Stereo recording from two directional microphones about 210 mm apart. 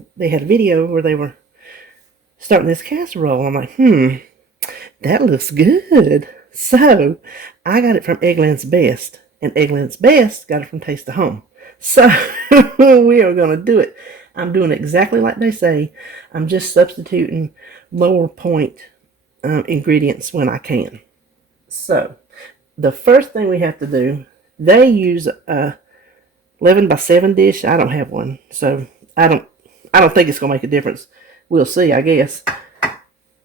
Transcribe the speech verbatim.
they had a video where they were starting this casserole. I'm like, hmm, that looks good. So I got it from Eggland's Best, and Eggland's Best got it from Taste of Home. So we are going to do it. I'm doing exactly like they say. I'm just substituting lower point um, ingredients when I can. So the first thing we have to do, they use a eleven by seven dish. I don't have one, so I don't I don't think it's going to make a difference. We'll see, I guess.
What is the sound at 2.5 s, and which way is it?
A woman's voice, 45° right (ahead or behind).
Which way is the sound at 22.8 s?
45° right (ahead or behind).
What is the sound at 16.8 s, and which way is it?
Speech, 45° right (ahead or behind).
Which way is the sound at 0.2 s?
45° right (ahead or behind).